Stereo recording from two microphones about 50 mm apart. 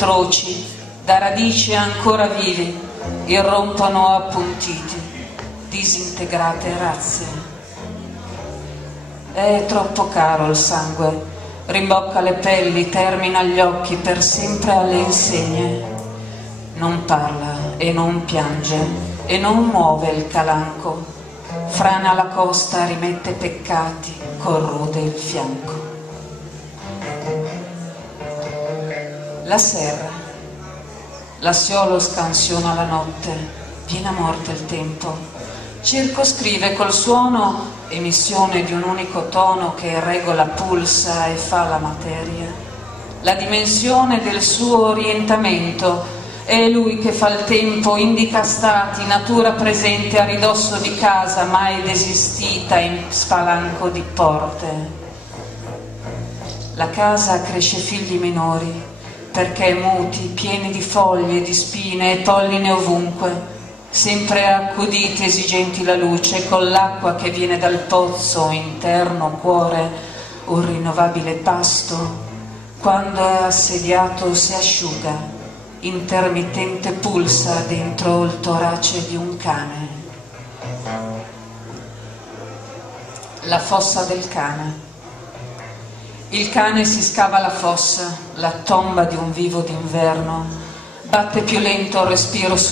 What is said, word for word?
atroci, da radici ancora vivi, irrompono appuntiti, disintegrate razze. È troppo caro il sangue, rimbocca le pelli, termina gli occhi, per sempre alle insegne. Non parla e non piange e non muove il calanco, frana la costa, rimette peccati, corrode il fianco. La serra, l'assiolo scansiona la notte, piena morte il tempo, circoscrive col suono, emissione di un unico tono che regola, pulsa e fa la materia, la dimensione del suo orientamento. È lui che fa il tempo, indica stati, natura presente a ridosso di casa, mai desistita in spalanco di porte. La casa cresce figli minori, perché muti, pieni di foglie, di spine e polline ovunque, sempre accuditi, esigenti la luce, con l'acqua che viene dal pozzo, interno cuore, un rinnovabile pasto, quando è assediato si asciuga, intermittente pulsa dentro il torace di un cane. La fossa del cane. Il cane si scava la fossa, la tomba di un vivo d'inverno, batte più lento il respiro su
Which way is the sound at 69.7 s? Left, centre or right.
Centre.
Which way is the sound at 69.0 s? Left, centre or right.
Centre.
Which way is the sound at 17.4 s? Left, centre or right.
Left.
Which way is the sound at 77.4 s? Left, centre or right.
Centre.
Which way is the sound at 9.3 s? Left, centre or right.
Left.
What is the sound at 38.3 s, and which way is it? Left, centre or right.
Speech, centre.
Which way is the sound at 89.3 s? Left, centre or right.
Left.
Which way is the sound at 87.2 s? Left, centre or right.
Centre.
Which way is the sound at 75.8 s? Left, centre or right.
Left.